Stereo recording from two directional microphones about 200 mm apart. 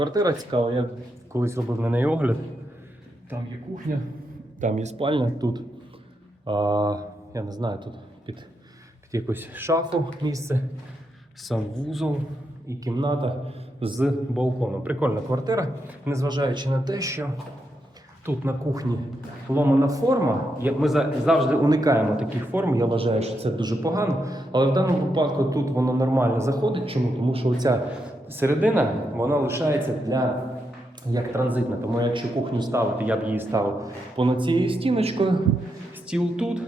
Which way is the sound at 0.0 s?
20° right (ahead or behind).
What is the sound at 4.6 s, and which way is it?
A man's voice, 35° right (ahead or behind).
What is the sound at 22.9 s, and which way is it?
A man's voice, 30° right (ahead or behind).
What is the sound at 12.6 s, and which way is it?
A man's voice, 15° right (ahead or behind).